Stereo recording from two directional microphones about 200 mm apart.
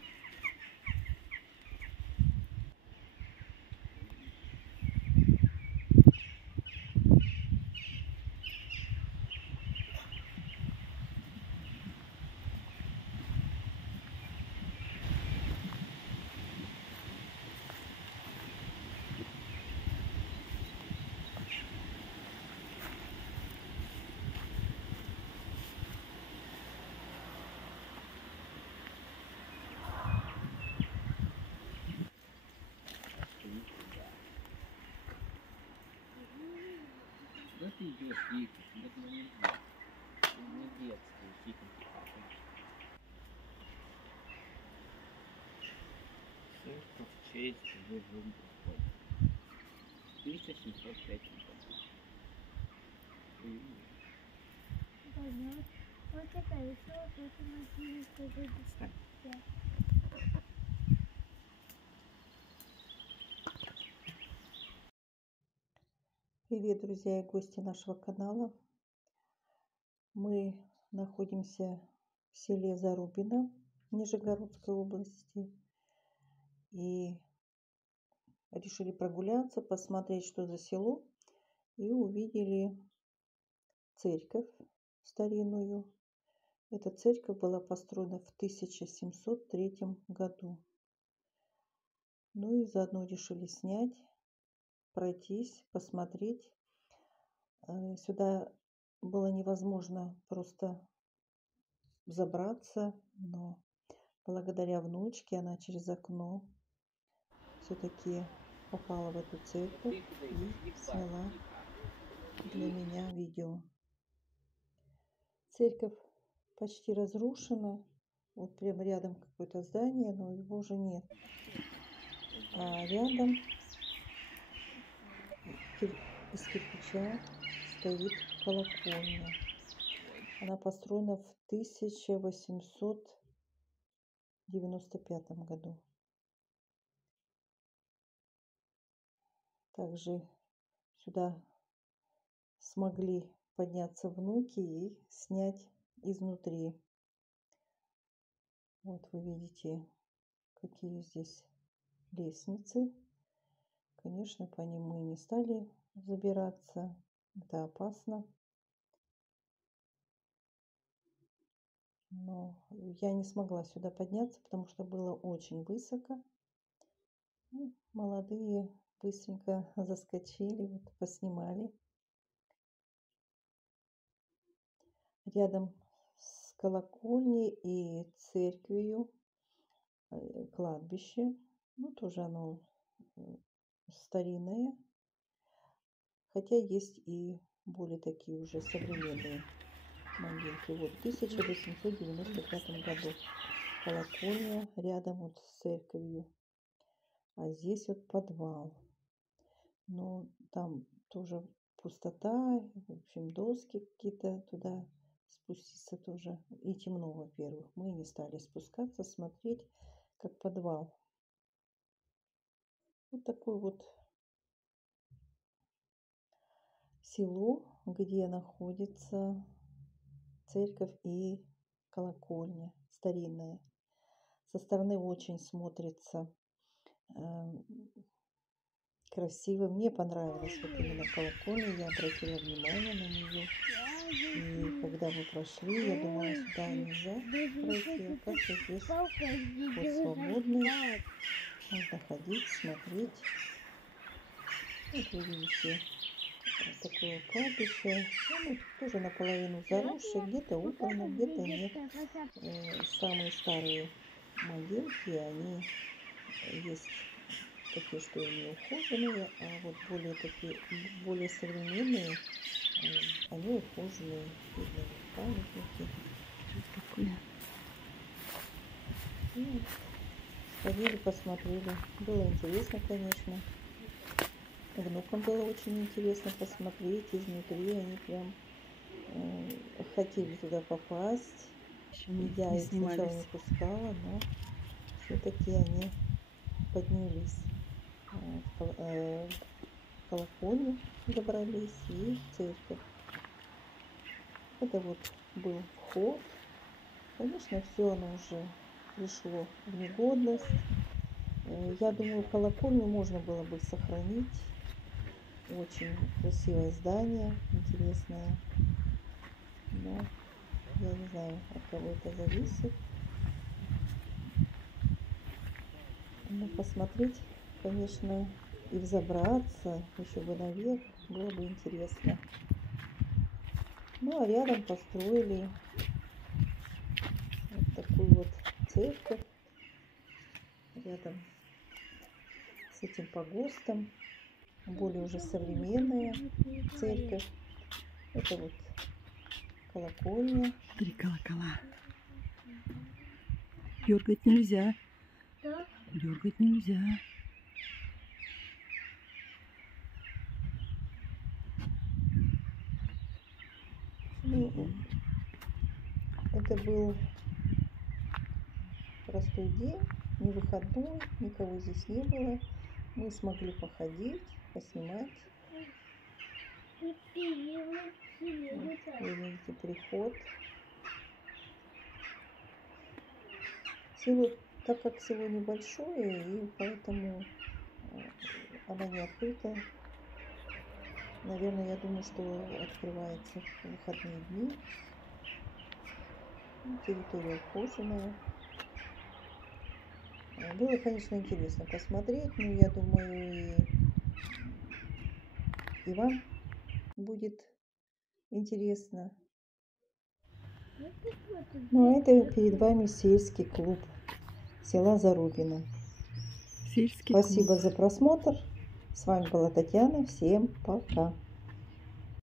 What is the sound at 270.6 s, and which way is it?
Speech, centre (ahead or behind).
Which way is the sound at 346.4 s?
5° left (ahead or behind).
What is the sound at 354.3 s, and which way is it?
Speech, 10° left (ahead or behind).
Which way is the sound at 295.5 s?
Centre (ahead or behind).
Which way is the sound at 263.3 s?
Centre (ahead or behind).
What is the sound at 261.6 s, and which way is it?
Speech, 15° right (ahead or behind).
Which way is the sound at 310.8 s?
Centre (ahead or behind).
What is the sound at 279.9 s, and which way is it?
Speech, centre (ahead or behind).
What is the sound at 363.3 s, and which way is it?
Speech, 10° right (ahead or behind).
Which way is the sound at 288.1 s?
5° right (ahead or behind).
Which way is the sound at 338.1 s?
20° left (ahead or behind).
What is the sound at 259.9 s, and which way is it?
Speech, centre (ahead or behind).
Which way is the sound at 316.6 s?
Centre (ahead or behind).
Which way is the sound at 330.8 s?
Centre (ahead or behind).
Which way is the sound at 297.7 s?
Centre (ahead or behind).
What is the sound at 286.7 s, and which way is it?
Speech, centre (ahead or behind).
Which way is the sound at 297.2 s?
Centre (ahead or behind).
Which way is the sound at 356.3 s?
Centre (ahead or behind).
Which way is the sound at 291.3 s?
Centre (ahead or behind).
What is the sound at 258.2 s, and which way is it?
Speech, 15° left (ahead or behind).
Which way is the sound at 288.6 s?
Centre (ahead or behind).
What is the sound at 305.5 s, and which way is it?
Speech, centre (ahead or behind).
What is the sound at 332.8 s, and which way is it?
Speech, centre (ahead or behind).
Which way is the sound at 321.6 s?
Centre (ahead or behind).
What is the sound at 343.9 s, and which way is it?
Speech, 10° left (ahead or behind).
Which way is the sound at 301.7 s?
Centre (ahead or behind).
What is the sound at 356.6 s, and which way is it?
A woman's voice, centre (ahead or behind).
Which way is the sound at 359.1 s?
Centre (ahead or behind).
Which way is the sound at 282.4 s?
Centre (ahead or behind).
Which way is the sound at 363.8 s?
Centre (ahead or behind).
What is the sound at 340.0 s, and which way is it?
Speech, centre (ahead or behind).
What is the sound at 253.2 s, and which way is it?
Speech, centre (ahead or behind).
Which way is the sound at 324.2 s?
Centre (ahead or behind).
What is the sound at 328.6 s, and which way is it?
Speech, centre (ahead or behind).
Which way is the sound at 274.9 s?
Centre (ahead or behind).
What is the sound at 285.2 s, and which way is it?
Speech, centre (ahead or behind).